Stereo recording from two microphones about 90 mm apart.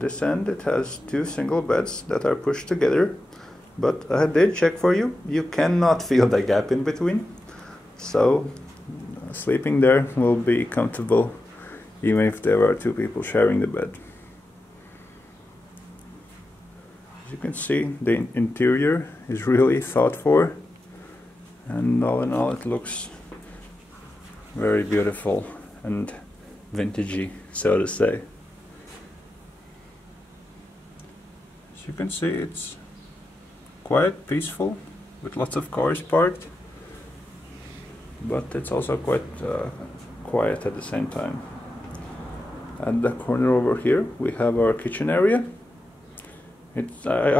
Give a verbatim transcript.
This end it has two single beds that are pushed together, but I did check for you, you cannot feel the gap in between, so uh, sleeping there will be comfortable even if there are two people sharing the bed. As you can see, the interior is really thought for, and all in all it looks very beautiful and vintagey, so to say. As you can see, it's quite peaceful with lots of cars parked, but it's also quite uh, quiet at the same time. At the corner over here we have our kitchen area. It's, I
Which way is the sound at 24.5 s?
25° left (ahead or behind).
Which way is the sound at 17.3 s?
15° left (ahead or behind).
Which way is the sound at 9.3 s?
20° left (ahead or behind).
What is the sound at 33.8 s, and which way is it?
Speech, 25° left (ahead or behind).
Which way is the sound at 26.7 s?
5° left (ahead or behind).